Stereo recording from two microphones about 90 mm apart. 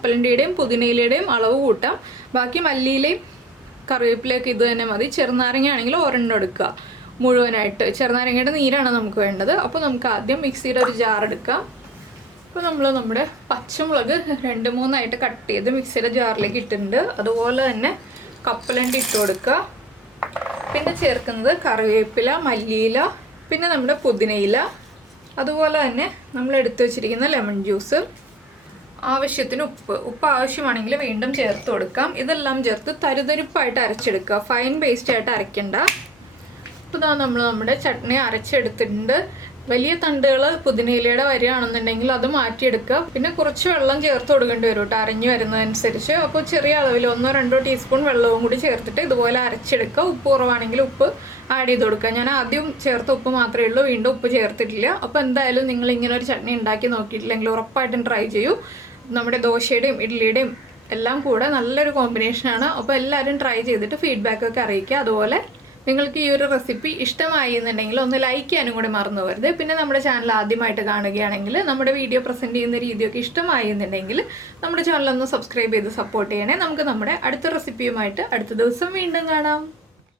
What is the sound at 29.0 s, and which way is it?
A woman's voice, 15° right (ahead or behind).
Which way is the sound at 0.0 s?
45° right (ahead or behind).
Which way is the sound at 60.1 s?
30° right (ahead or behind).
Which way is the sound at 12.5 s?
35° right (ahead or behind).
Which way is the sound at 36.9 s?
35° right (ahead or behind).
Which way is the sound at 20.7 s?
20° right (ahead or behind).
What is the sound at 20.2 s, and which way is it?
Frog, 5° right (ahead or behind).